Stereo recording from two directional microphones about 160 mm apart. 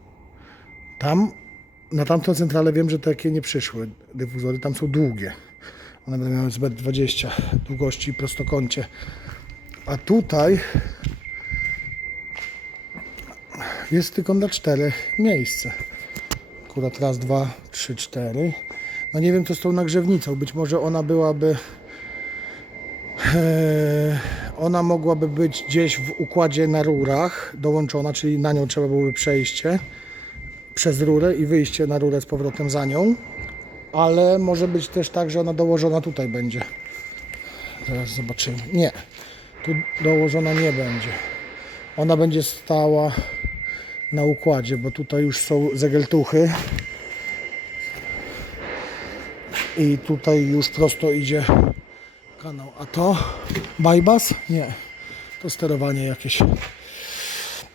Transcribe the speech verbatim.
Tam, na tamtą centralę wiem, że takie nie przyszły dyfuzory, tam są długie. One będą miały zbyt dwadzieścia długości prostokącie. A tutaj jest tylko na cztery miejsce. Akurat raz, dwa, trzy, cztery. No nie wiem co z tą nagrzewnicą. Być może ona byłaby... Ee, ona mogłaby być gdzieś w układzie na rurach dołączona, czyli na nią trzeba byłoby przejście przez rurę i wyjście na rurę z powrotem za nią. Ale może być też tak, że ona dołożona tutaj będzie. Teraz zobaczymy. Nie, tu dołożona nie będzie. Ona będzie stała na układzie, bo tutaj już są zegeltuchy. I tutaj już prosto idzie kanał. A to bypass? Nie. To sterowanie jakieś.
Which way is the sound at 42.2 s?
35° left (ahead or behind).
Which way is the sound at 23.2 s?
Centre (ahead or behind).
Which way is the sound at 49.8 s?
10° left (ahead or behind).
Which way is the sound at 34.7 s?
10° left (ahead or behind).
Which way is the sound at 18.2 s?
20° left (ahead or behind).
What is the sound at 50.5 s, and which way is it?
Speech, 25° left (ahead or behind).